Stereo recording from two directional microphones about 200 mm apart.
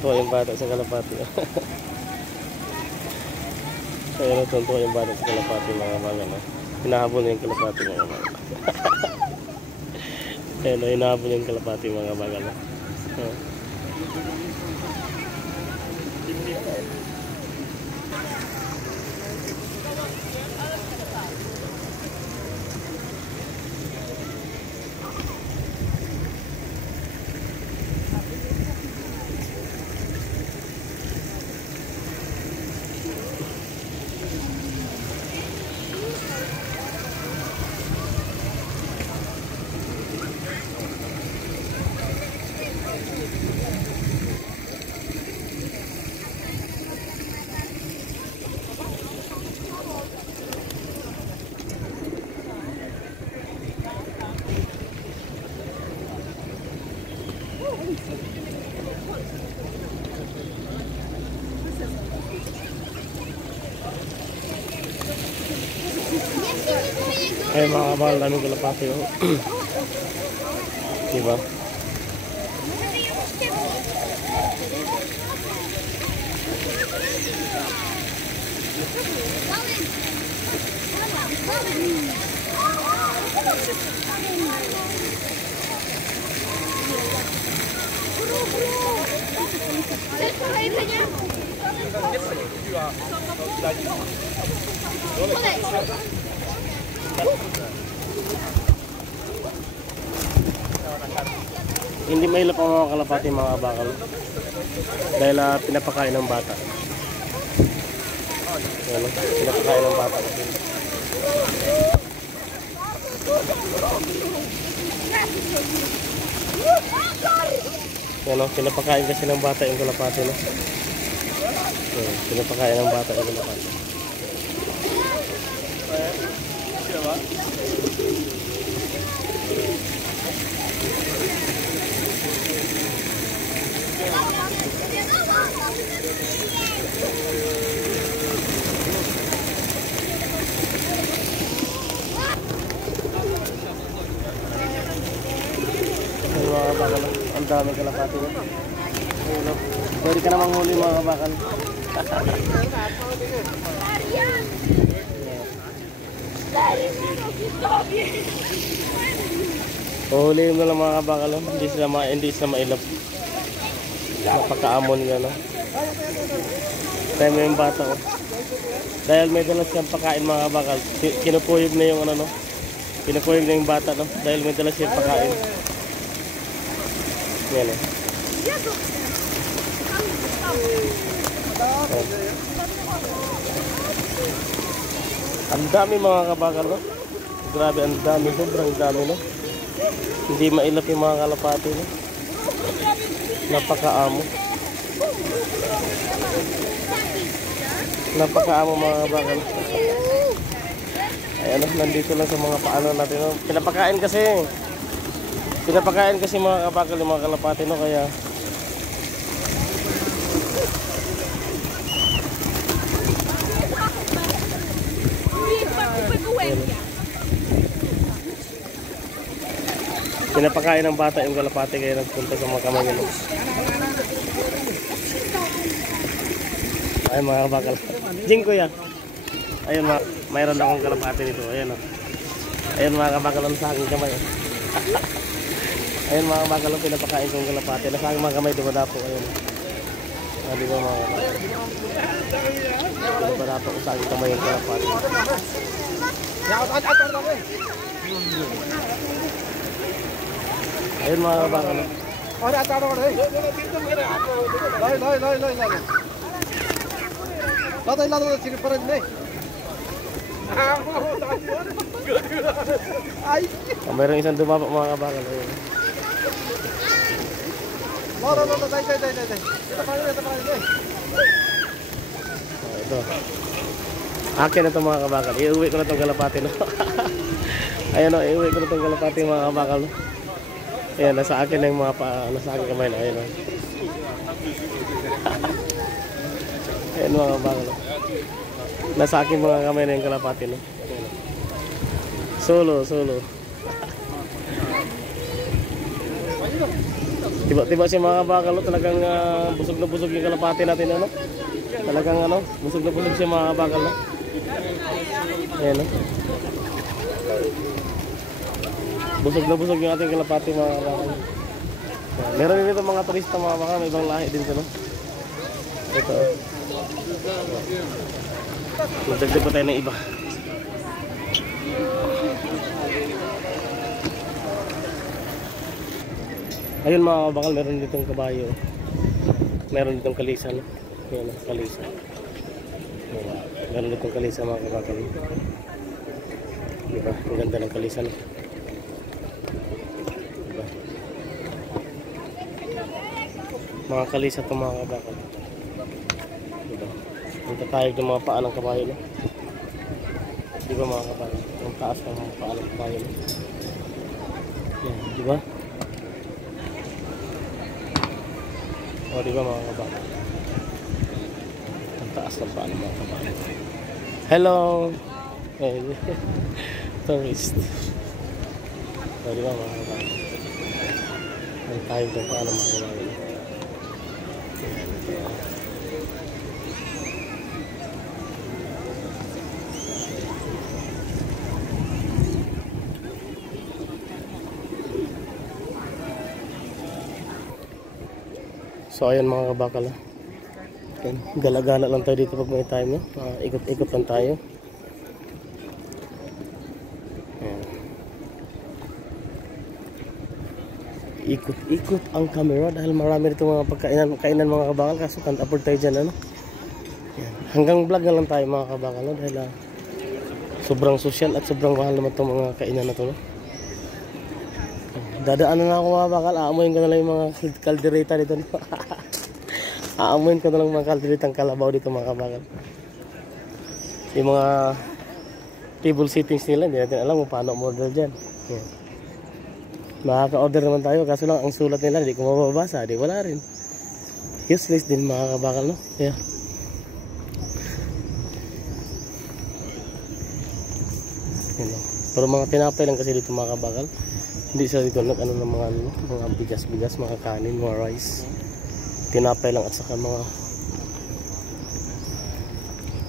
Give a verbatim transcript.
Tuwa yung bata sa kalapati. Kaya natutuwa yung bata sa kalapati mga mga na. Hinahabol na yung kalapati mga mga. Kaya na hinahabol yung kalapati mga mga na. Eh mga kabal, daming kalapati oh. Diba? Hindi mahilap ang mga kalapati mga bakal dahil uh, pinapakain ng bata. Yan, pinapakain ng bata kasi. Yan, pinapakain kasi ng bata yung kalapati no? Yan, pinapakain ng bata yung kalapati. Mga kabakal, ang dami kalapati no? Pwede ka namang huli mga kabakal. Huliin mo lang mga kabakal, hindi sila, ma hindi sila mailap. Napakaamon nga no? Tayo mo yung bata ko. Dahil may dalas siyang pakain mga kabakal, kinupuyog na yung ano no? Kinupuyog na yung bata no? Dahil may dalas siyang pakain. Yan eh. Oh. Ang dami mga kabakal no? Grabe ang dami, sobrang dami no? Hindi mailap yung mga kalapati no? Napakaamo. Napakaamo mga kabakal. Ayan, nandito lang sa mga paano natin no? Pinapakain kasi Pinapakain kasi mga kabakal yung mga kalapati no? Kaya pinapakain ng bata yung kalapati kaya nagpunta sa mga kamay nila. Ay mga kabakal. Jing kuya. Ayun, ma mayroon akong kalapati nito. Ayun, oh. Ayun mga kabakalon sa aking kamay. Ayun mga kabakalon, pinapakain kong kalapati. Nasa aking mga kamay, dumadapo. Ayun. Ah, di ba mga kabakalon? Dumadapo ko sa aking kamay yung kalapati. Ayun mga kabakalon. Loy, loy, loy, loy, loy. Latay, latay, sige pa rin eh. Ay! Oh, mayroong isang dumapa mga kabakal. Ayun. Lolo, lolo, tay, tay, tay, tay. Ito pa rin, ito pa rin eh. Oh, ito. Akin na ito mga kabakal. Iuwi ko na itong kalapati. No? Ayan o, iuwi ko na itong kalapati mga kabakal. Ayan, nasa akin na yung mga pa, nasa akin kamay na. Ayan o. Ayan mga kabakal. Nasa akin mga kamay na yung kalapati. No? Solo, solo. Tiba-tiba si mga kabakal, talagang uh, busog na busog yung kalapati natin. Ano? Talagang ano, busog na busog si mga kabakal. No? Ayan o. No? Busog na busog yung ating kalapati mga kabakal. Meron din dito mga turista mga kabakal, may ibang lahi din ito. No? Ito. Magdagdag pa tayo ng iba. Ayun mga kabakal, meron ditong kabayo. Meron ditong kalisa. No? Ayan, kalisa. Ayan, meron ditong kalisa mga kabakal. Diba? Ang ganda ng kalisa. No? Diba? Mga kalisa ito mga kabakal. Diba? Punta tayo ng mga paa ng kabayo. No? Diba mga kabakal? Ang taas ng mga paa ng kabayo. No? Yan, diba? O diba mga kabakal? Ang taas ng paa ng mga kabayo. Hello! Tourist. O diba mga kabakal? Ang tayo ng paa ng mga kabayo. So ayan mga kabakal, gala-gala lang tayo dito pag may time, no? uh, ikot-ikot lang tayo. Ikot-ikot ang camera dahil marami dito mga pagkainan kainan mga kabakal, kaso can't afford tayo dyan, ano? Ayan. Hanggang vlog na lang tayo mga kabakal, no? Dahil uh, sobrang social at sobrang mahal naman itong mga kainan na to, no? Dadaanan na ako mga bakal, aamuin ko na lang yung mga kaldereta dito. Aamuin ko na lang mga kalderetang kalabaw dito mga kabakal. Yung mga table sittings nila, hindi natin alam kung paano order dyan. Yeah. Makaka-order naman tayo, kaso lang ang sulat nila, hindi ko mababasa, hindi wala rin. Useless din mga kabakal, no? Yeah. You know. Pero mga tinapay lang kasi dito mga kabakal. Hindi sila dito nag ano ng mga ano, mga bigas-bigas, mga kanin, mga rice. Tinapay lang at saka mga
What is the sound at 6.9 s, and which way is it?
Speech, 5° left (ahead or behind).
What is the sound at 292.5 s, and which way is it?
Speech, 5° right (ahead or behind).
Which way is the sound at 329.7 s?
5° left (ahead or behind).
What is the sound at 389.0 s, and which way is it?
Speech, centre (ahead or behind).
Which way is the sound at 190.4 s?
Centre (ahead or behind).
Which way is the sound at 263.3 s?
10° right (ahead or behind).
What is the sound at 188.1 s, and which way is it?
Speech, 5° left (ahead or behind).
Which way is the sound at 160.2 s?
15° left (ahead or behind).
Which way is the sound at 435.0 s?
Centre (ahead or behind).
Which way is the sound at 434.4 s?
10° left (ahead or behind).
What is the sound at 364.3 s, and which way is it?
Speech, centre (ahead or behind).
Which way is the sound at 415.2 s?
15° left (ahead or behind).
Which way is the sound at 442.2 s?
5° left (ahead or behind).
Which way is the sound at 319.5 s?
Centre (ahead or behind).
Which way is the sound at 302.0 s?
15° right (ahead or behind).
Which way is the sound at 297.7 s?
10° right (ahead or behind).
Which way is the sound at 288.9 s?
Centre (ahead or behind).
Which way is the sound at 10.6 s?
5° left (ahead or behind).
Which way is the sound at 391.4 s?
20° left (ahead or behind).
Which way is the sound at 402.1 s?
20° left (ahead or behind).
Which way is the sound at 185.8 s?
5° right (ahead or behind).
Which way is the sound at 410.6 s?
5° left (ahead or behind).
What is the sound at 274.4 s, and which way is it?
Speech, 5° right (ahead or behind).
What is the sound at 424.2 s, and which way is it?
Speech, 5° left (ahead or behind).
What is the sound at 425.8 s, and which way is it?
Speech, centre (ahead or behind).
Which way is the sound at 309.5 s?
5° right (ahead or behind).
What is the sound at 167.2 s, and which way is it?
Speech, 5° left (ahead or behind).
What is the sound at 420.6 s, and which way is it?
Speech, 10° left (ahead or behind).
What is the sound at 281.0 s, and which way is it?
Speech, 5° right (ahead or behind).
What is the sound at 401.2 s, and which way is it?
Speech, 10° left (ahead or behind).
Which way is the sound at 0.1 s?
5° left (ahead or behind).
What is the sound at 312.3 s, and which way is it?
Speech, 10° right (ahead or behind).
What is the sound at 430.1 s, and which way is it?
Speech, 15° left (ahead or behind).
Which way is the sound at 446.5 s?
15° left (ahead or behind).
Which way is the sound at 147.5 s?
15° right (ahead or behind).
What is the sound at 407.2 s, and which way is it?
Speech, 5° left (ahead or behind).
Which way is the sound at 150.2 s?
15° right (ahead or behind).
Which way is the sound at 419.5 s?
20° left (ahead or behind).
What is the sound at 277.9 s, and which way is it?
Speech, 5° right (ahead or behind).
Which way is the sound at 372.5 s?
40° left (ahead or behind).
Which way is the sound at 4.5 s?
5° left (ahead or behind).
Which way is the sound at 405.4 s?
15° left (ahead or behind).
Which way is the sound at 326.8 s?
10° left (ahead or behind).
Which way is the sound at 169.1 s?
Centre (ahead or behind).